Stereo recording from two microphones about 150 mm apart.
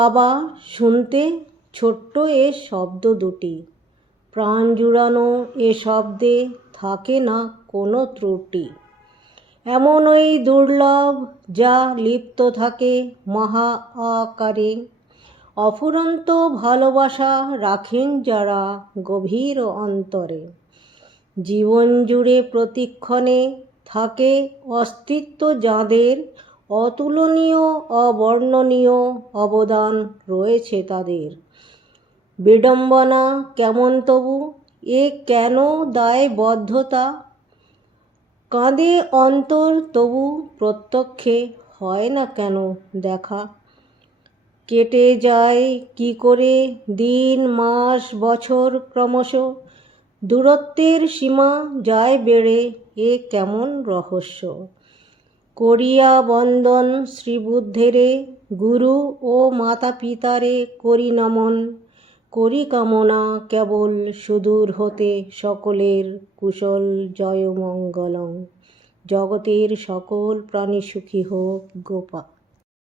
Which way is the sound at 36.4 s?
35° right (ahead or behind).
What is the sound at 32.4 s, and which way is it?
Speech, 40° right (ahead or behind).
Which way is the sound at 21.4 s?
35° right (ahead or behind).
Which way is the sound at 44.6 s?
40° right (ahead or behind).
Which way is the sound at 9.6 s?
35° right (ahead or behind).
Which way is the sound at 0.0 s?
35° right (ahead or behind).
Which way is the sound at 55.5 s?
40° right (ahead or behind).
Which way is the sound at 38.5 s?
40° right (ahead or behind).